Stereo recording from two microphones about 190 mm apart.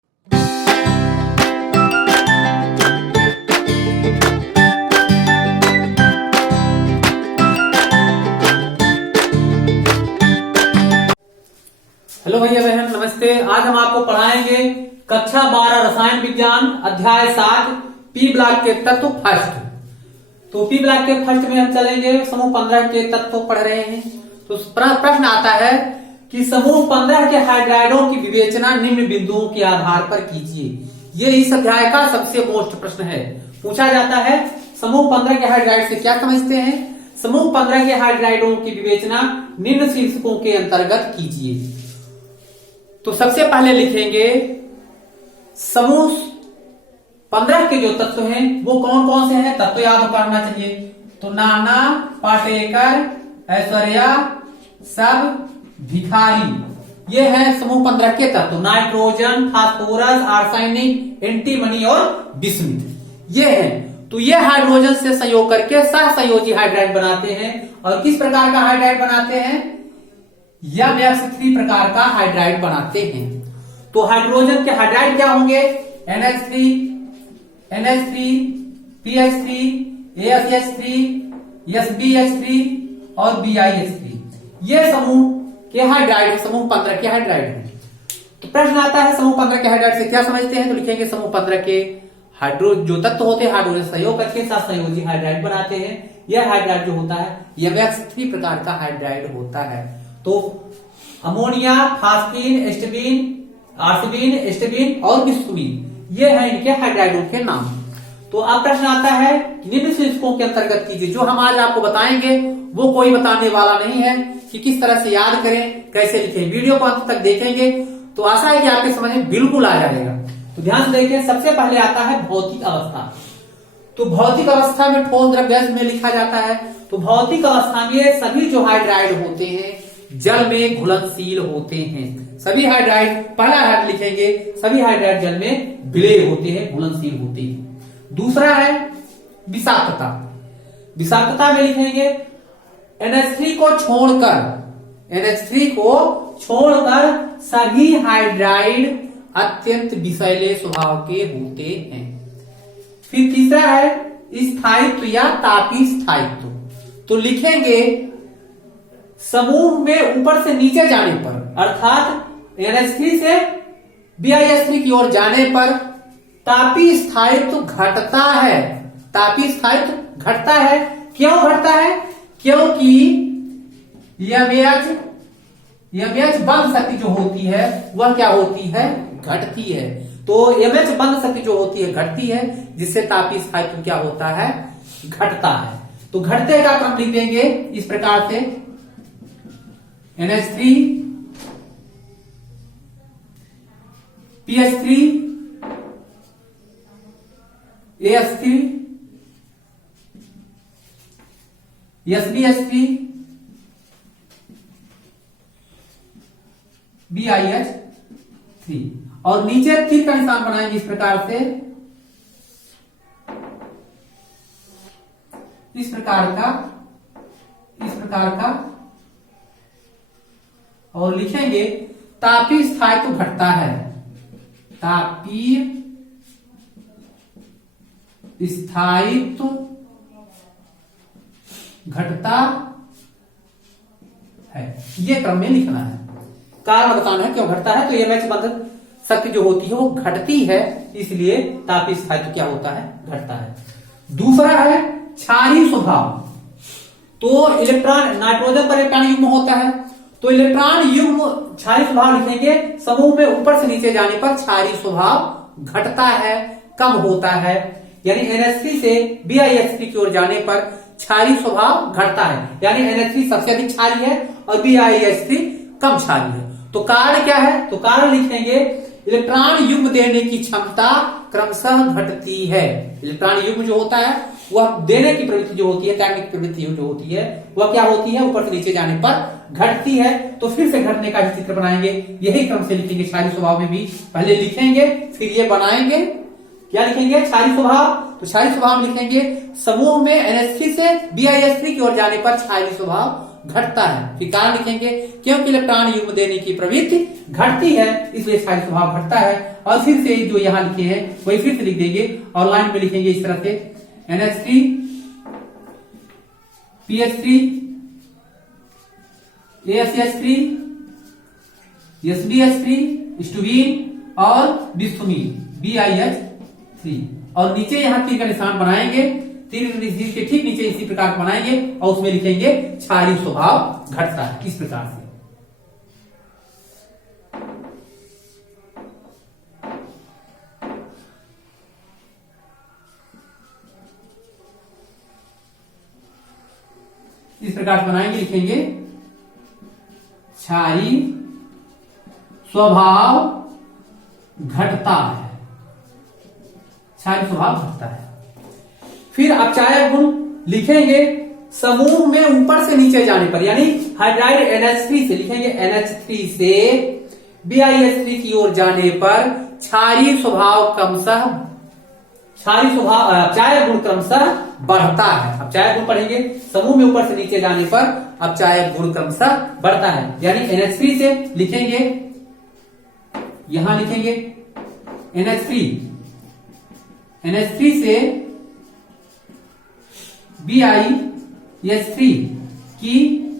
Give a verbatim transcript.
Hello भैया बहन नमस्ते। आज हम आपको पढ़ाएंगे कक्षा बारह रसायन विज्ञान अध्याय सात पी ब्लॉक के तत्व फर्स्ट। तो पी ब्लॉक के फर्स्ट में हम चलेंगे समूह पंद्रह के तत्व पढ़ रहे हैं। तो प्रश्न आता है कि समूह पंद्रह के हाइड्राइडों की विवेचना निम्न बिंदुओं के आधार पर कीजिए। ये इस अध्याय का सबसे मोस्ट प्रश्न है। पूछा जाता है समूह पंद्रह के हाइड्राइड से क्या समझते हैं। समूह पंद्रह के हाइड्राइडों की विवेचना निम्न शीर्षकों के अंतर्गत कीजिए। तो सबसे पहले लिखेंगे समूह पंद्रह के जो तत्व हैं वो कौन कौन से हैं। तत्व याद करना चाहिए। तो नाना, पाटेकर, ऐश्वर्या, सब, भिखारी, ये है समूह पंद्रह के तत्व। नाइट्रोजन, फास्फोरस, आर्सेनिक, एंटीमनी और बिस्मुथ ये हैं। तो ये हाइड्रोजन से संयोग करके सहसंयोजी हाइड्राइड बनाते हैं। और किस प्रकार का हाइड्राइड बनाते हैं? एम एक्स थ्री प्रकार का हाइड्राइड बनाते हैं। तो हाइड्रोजन के हाइड्राइड क्या होंगे? N H three, N H three, P H three, A S H three, S B H three और बी आई एच थ्री। ये समूह के हाइड्राइड समूह पंद्रह के हाइड्राइड हैं। तो प्रश्न आता है समूह पंद्रह के हाइड्राइड से क्या समझते हैं। तो लिखेंगे समूह पंद्रह के हाइड्रो जो तत्व होते हैं हाइड्रोजन सहयोग करके सहसंयोजी हाइड्राइड बनाते हैं। यह हाइड्राइड जो होता है एम एक्स थ्री प्रकार का हाइड्राइड होता है। तो अमोनिया, फास्फीन, एस्टेबीन, आर्सेबीन, एस्टेबीन और बिस्मुथ ये हैं इनके हाइड्राइडों के नाम। तो अब प्रश्न आता है निम्न शीर्षकों के अंतर्गत कीजिए। जो हम आज आपको बताएंगे वो कोई बताने वाला नहीं है कि किस तरह से याद करें, कैसे लिखें। वीडियो को अंत तक देखेंगे तो आशा है कि आपके समझ में बिल्कुल आ जाएगा। तो ध्यान से देखें। सबसे पहले आता है भौतिक अवस्था। तो भौतिक अवस्था में ठोस द्रव गैस में लिखा जाता है। तो भौतिक अवस्था में सभी जो हाइड्राइड होते हैं जल में घुलनशील होते हैं। सभी हाइड्राइड, पहला हाइड लिखेंगे, सभी हाइड्राइड जल में विलय होते हैं, घुलनशील होते हैं। दूसरा है विषाक्तता। विषाक्तता में लिखेंगे एन एच थ्री को छोड़कर एन एच थ्री को छोड़कर सभी हाइड्राइड अत्यंत विषैले स्वभाव के होते हैं। फिर तीसरा है स्थायित्व या तापीय स्थायित्व। तो लिखेंगे समूह में ऊपर से नीचे जाने पर अर्थात एन एच थ्री से बी आई एच थ्री की ओर जाने पर तापीय स्थायित्व घटता है। तापीय स्थायित्व घटता है। क्यों घटता है? क्योंकि एम एच एम एच बंध शक्ति जो होती है वह क्या होती है? घटती है। तो एम एच बंध शक्ति जो होती है घटती है, जिससे तापीय स्थायित्व क्या होता है? घटता है। तो घटते का क्रम लिख देंगे इस प्रकार से N H three, P H three, A H three, S B H three B I H three. और नीचे तीर का निशान बनाएंगे इस प्रकार से, इस प्रकार का, इस प्रकार का, और लिखेंगे तापीय स्थायित्व तो घटता है, तापीय स्थायित्व घटता है, ये क्रम में लिखना है। कारण बताना है क्यों घटता है, तो ये मैच बंधन शक्ति जो होती है वो घटती है, इसलिए तापीय स्थायित्व क्या होता है, घटता है। दूसरा है क्षारीय स्वभाव। तो इलेक्ट्रॉन, नाइट्रोजन पर इलेक्ट्रॉन युग्म होता है, तो इलेक्ट्रॉन युग्म क्षारीय स्वभाव लिखेंगे, समूह में ऊपर से नीचे जाने पर क्षारीय स्वभाव घटता है, कम होता है, यानी एन एच थ्री से बी आई एच थ्री की ओर जाने पर क्षारीय स्वभाव घटता है, यानी एन एच थ्री सबसे अधिक क्षारीय है और बी आई एच थ्री कम क्षारीय है। तो कारण क्या है, तो कारण लिखेंगे इलेक्ट्रॉन युग्म देने की क्षमता क्रमशः घटती है। इलेक्ट्रॉन युग्म जो होता है वह देने की प्रवृत्ति जो होती है, त्यागने की प्रवृत्ति जो होती है वह क्या होती है, ऊपर से नीचे जाने पर घटती है। तो फिर से घटने का चित्र बनाएंगे, यही क्रम से लिखेंगे। क्षारीय स्वभाव में भी पहले लिखेंगे फिर ये बनाएंगे। क्या लिखेंगे, क्षारीय स्वभाव, तो क्षारीय स्वभाव लिखेंगे समूह में एन एच थ्री से बी आई एच थ्री की ओर जाने पर क्षारीय स्वभाव घटता है। फिर कारण लिखेंगे क्योंकि इलेक्ट्रॉन युग्म देने की प्रवृत्ति घटती है, इसलिए क्षारीय स्वभाव घटता है। और फिर से जो यहाँ लिखे हैं वही फिर से लिख देंगे और लाइन में लिखेंगे इस तरह से, N H three P H three A S H three S B H three स्टुवीन और बिस्थुमीन बी आई एच थ्री। और नीचे यहाँ तीर का निशान बनाएंगे, तीर के ठीक नीचे इसी प्रकार बनाएंगे और उसमें लिखेंगे क्षारीय स्वभाव घटता है, इस प्रकार से। इस प्रकार से बनाएंगे, लिखेंगे क्षारीय स्वभाव घटता है, क्षारीय स्वभाव घटता है। फिर अपचायक गुण लिखेंगे समूह में ऊपर से नीचे जाने पर, यानी हाइड्राइड एन एच थ्री से लिखेंगे एन एच थ्री से बी आई एच थ्री की ओर जाने पर क्षारीय स्वभाव क्रमशः, क्षारीय स्वभाव अपचायक गुण क्रमशः बढ़ता है। अपचायक गुण पढ़ेंगे समूह में ऊपर से नीचे जाने पर अपचायक गुण क्रमशः बढ़ता है, यानी एन एच थ्री से लिखेंगे, यहां लिखेंगे N H three, N H three से बी आई एच थ्री की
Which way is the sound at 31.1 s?
15° right (ahead or behind).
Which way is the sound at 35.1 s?
20° right (ahead or behind).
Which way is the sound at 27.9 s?
20° right (ahead or behind).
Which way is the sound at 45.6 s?
15° right (ahead or behind).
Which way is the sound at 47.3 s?
10° right (ahead or behind).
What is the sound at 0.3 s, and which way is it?
Music, centre (ahead or behind).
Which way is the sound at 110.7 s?
15° right (ahead or behind).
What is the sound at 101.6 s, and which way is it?
A woman's voice, 15° right (ahead or behind).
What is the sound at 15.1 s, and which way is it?
Speech, 10° right (ahead or behind).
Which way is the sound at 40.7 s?
20° right (ahead or behind).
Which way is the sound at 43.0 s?
5° right (ahead or behind).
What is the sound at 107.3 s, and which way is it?
A woman's voice, 15° right (ahead or behind).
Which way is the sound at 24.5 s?
5° right (ahead or behind).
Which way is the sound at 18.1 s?
10° right (ahead or behind).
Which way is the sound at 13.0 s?
10° right (ahead or behind).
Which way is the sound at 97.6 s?
25° right (ahead or behind).